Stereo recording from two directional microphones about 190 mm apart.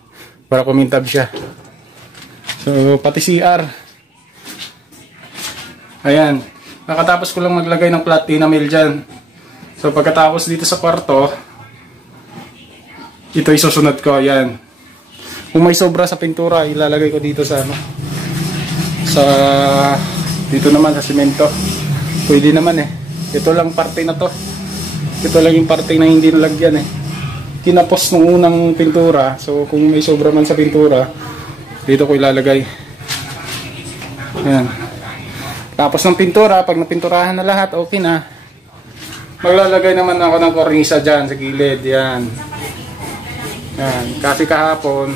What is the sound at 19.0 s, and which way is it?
Speech, centre (ahead or behind).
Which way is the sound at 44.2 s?
5° right (ahead or behind).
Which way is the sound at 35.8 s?
15° right (ahead or behind).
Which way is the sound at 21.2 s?
15° right (ahead or behind).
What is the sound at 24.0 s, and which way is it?
A man's voice, centre (ahead or behind).